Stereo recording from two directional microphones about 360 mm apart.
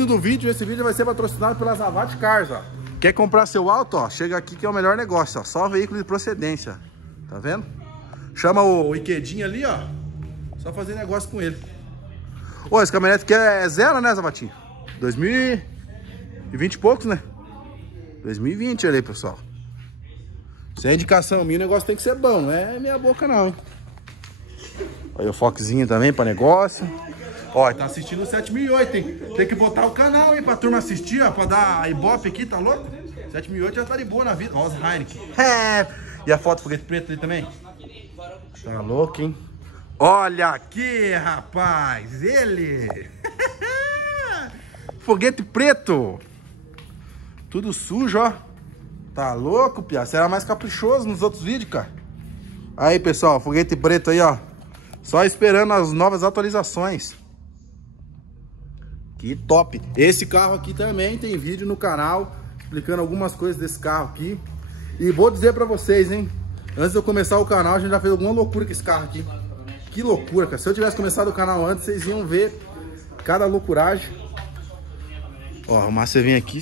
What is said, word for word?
do vídeo, esse vídeo vai ser patrocinado pela Zavatti Cars, ó. Quer comprar seu auto, ó, chega aqui que é o melhor negócio, ó. Só veículo de procedência, tá vendo? Chama o Iquedinho ali, ó. Só fazer negócio com ele. Ô, esse caminhonete aqui é zero, né, Zavatinho? dois mil e vinte e poucos, né? dois mil e vinte ali, pessoal. Se é indicação minha, o negócio tem que ser bom. Não é minha boca, não, hein? Olha o foquezinho também pra negócio. Ó, tá assistindo o sete mil e oito, hein? Tem que botar o canal, hein, pra turma assistir, ó. Pra dar a ibope aqui, tá louco? sete mil e oito já tá de boa na vida. Ó, os Heineken. É. E a foto foguete preto ali também? Tá louco, hein? Olha aqui, rapaz. Ele. Foguete preto. Tudo sujo, ó. Tá louco, Pia? Será mais caprichoso nos outros vídeos, cara. Aí, pessoal, foguete preto aí, ó. Só esperando as novas atualizações. Que top. Esse carro aqui também tem vídeo no canal explicando algumas coisas desse carro aqui. E vou dizer pra vocês, hein. Antes de eu começar o canal, a gente já fez alguma loucura com esse carro aqui. Que loucura, cara. Se eu tivesse começado o canal antes, vocês iam ver cada loucuragem. Ó, o Márcio vem aqui.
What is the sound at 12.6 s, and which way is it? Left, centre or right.
Speech, centre.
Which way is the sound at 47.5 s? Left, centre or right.
Centre.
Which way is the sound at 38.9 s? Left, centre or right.
Centre.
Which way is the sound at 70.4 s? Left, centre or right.
Centre.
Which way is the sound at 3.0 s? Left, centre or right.
Left.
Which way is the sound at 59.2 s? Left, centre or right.
Centre.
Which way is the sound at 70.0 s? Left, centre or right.
Left.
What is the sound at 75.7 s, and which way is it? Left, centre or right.
Speech, left.